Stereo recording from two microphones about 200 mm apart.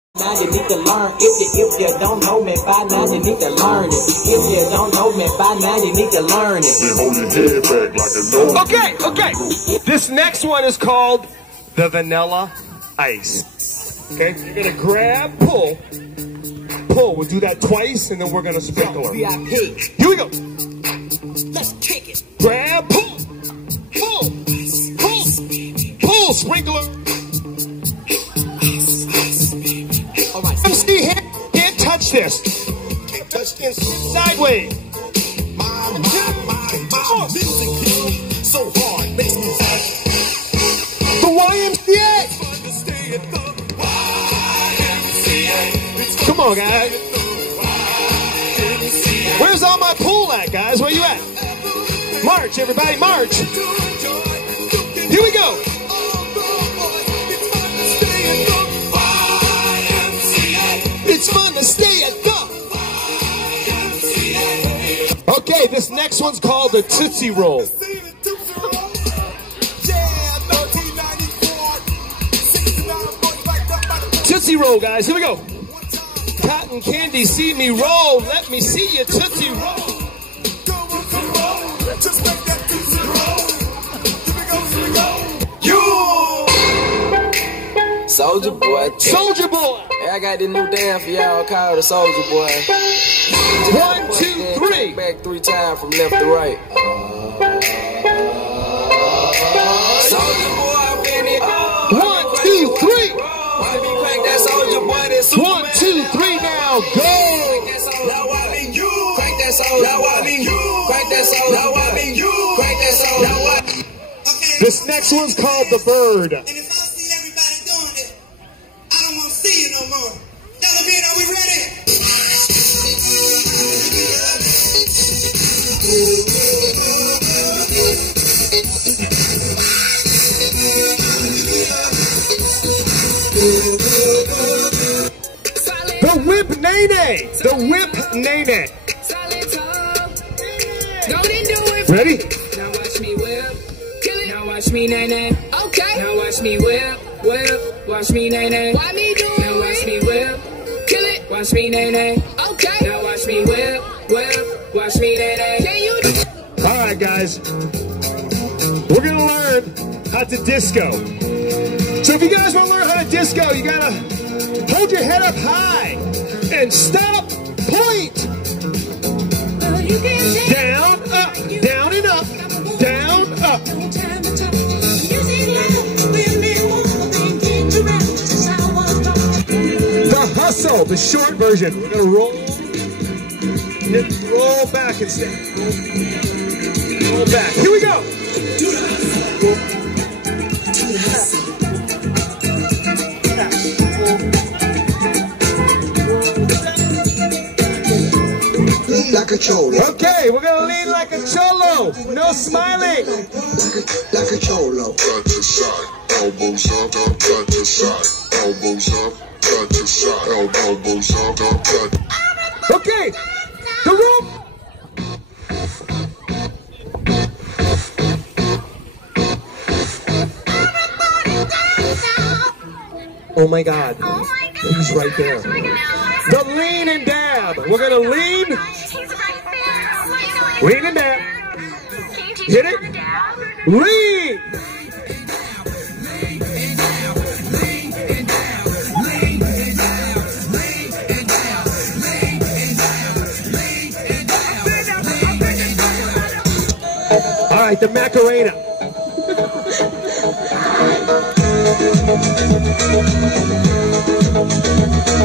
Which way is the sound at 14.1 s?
45° right (ahead or behind).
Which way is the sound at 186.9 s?
55° right (ahead or behind).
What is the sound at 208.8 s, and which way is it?
Music, 55° right (ahead or behind).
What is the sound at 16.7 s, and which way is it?
Speech, 45° right (ahead or behind).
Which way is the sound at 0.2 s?
30° right (ahead or behind).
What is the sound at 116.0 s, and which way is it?
Music, 40° right (ahead or behind).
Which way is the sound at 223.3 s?
55° right (ahead or behind).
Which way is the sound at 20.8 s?
45° right (ahead or behind).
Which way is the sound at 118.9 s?
50° right (ahead or behind).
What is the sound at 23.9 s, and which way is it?
Music, 45° right (ahead or behind).